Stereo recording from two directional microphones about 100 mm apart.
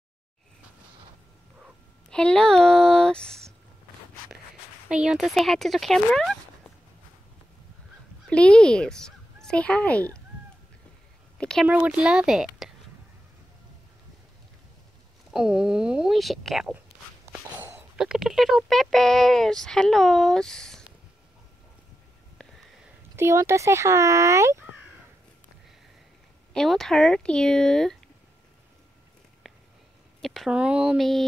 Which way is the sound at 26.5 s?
5° left (ahead or behind).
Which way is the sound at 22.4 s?
10° left (ahead or behind).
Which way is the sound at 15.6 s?
10° right (ahead or behind).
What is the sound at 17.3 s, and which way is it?
Walk, 25° right (ahead or behind).